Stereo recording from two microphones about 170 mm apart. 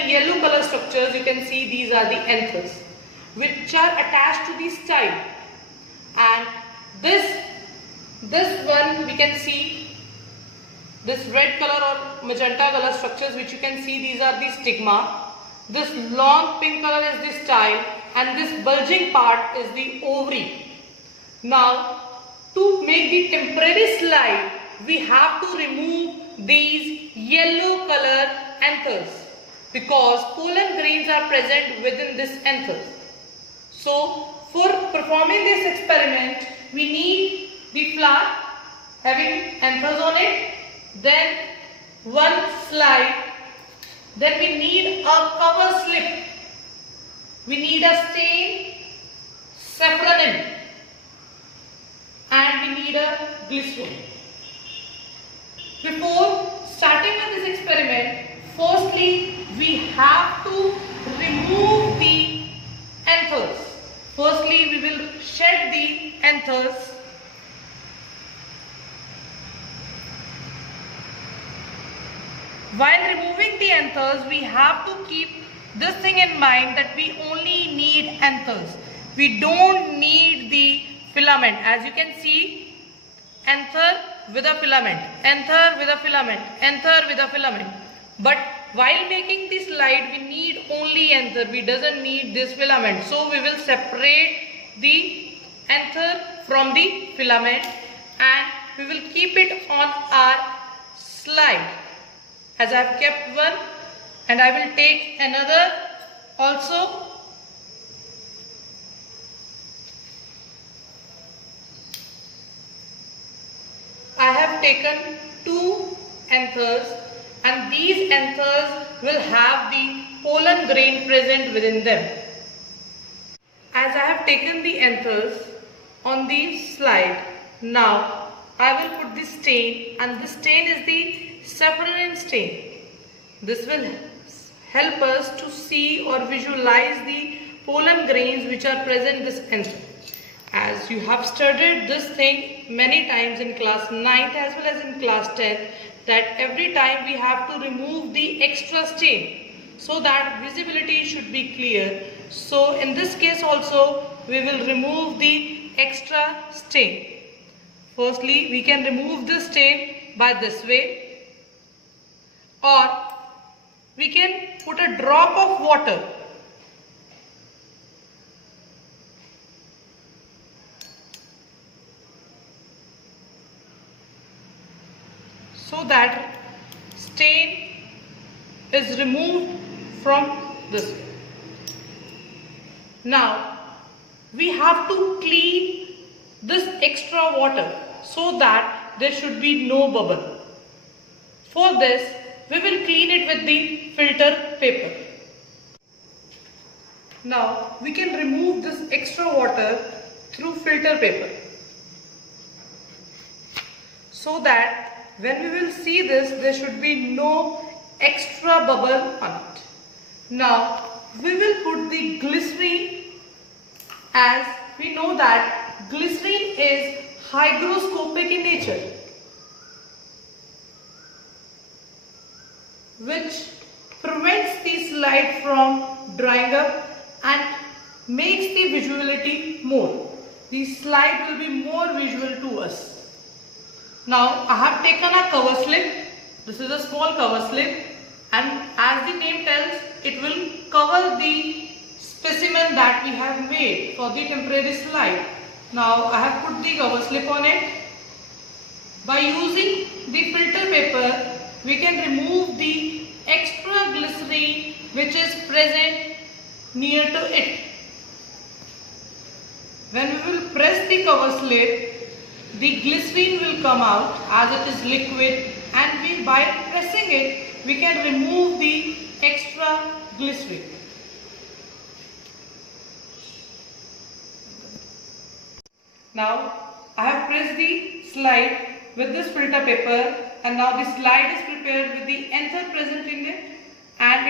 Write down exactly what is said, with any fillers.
Yellow color structures, you can see these are the anthers, which are attached to the style. And this, this one we can see this red color or magenta color structures, which you can see these are the stigma. This long pink color is the style, and this bulging part is the ovary. Now, to make the temporary slide, we have to remove these yellow color anthers, because pollen grains are present within this anthers. So, for performing this experiment, we need the flower having anthers on it, then one slide, then we need a cover slip, we need a stain, safranin, and we need a glycerin. Before starting with this experiment, firstly we have to remove the anthers. Firstly we will shed the anthers. While removing the anthers, we have to keep this thing in mind that we only need anthers. We don't need the filament. As you can see, anther with a filament, anther with a filament, anther with a filament. But while making this slide, we need only anther. We doesn't need this filament. So we will separate the anther from the filament, and we will keep it on our slide. As I have kept one, and I will take another also. I have taken two anthers, and these anthers will have the pollen grain present within them. As I have taken the anthers on the slide, now I will put the stain, and the stain is the safranin stain. This will help us to see or visualize the pollen grains which are present in this anther. As you have studied this thing many times in class ninth as well as in class tenth, that every time we have to remove the extra stain so that visibility should be clear. So in this case also we will remove the extra stain. Firstly, we can remove the stain by this way, or we can put a drop of water so that stain is removed from this way. Now we have to clean this extra water so that there should be no bubble. For this, we will clean it with the filter paper. Now we can remove this extra water through filter paper, so that when we will see this, there should be no extra bubble on it. Now we will put the glycerin, as we know that glycerin is hygroscopic in nature, which prevents the slide from drying up and makes the visuality more. The slide will be more visual to us. Now I have taken a cover slip. This is a small cover slip, and as the name tells, it will cover the specimen that we have made for the temporary slide. Now I have put the cover slip on it. By using the filter paper, we can remove the extra glycerin which is present near to it. When we will press the cover slip, the glycerin will come out as it is liquid, and we, by pressing it, we can remove the extra glycerin. Now I have pressed the slide with this filter paper, and now the slide is prepared with the anther present in it, and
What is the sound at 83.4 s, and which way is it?
A woman's voice, 80° right.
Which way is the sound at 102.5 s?
70° right (ahead or behind).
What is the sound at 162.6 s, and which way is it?
A woman's voice, 65° right (ahead or behind).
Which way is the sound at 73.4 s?
90° right.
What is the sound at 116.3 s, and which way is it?
A woman's voice, 60° right (ahead or behind).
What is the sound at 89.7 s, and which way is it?
A woman's voice, 85° right.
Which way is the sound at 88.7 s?
70° right (ahead or behind).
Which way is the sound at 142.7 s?
60° right (ahead or behind).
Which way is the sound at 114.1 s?
60° right (ahead or behind).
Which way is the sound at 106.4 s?
75° right (ahead or behind).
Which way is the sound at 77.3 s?
90° right.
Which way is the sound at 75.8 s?
90° right.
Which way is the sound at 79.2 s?
60° right (ahead or behind).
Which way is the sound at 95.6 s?
70° right (ahead or behind).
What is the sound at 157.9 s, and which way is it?
A woman's voice, 65° right (ahead or behind).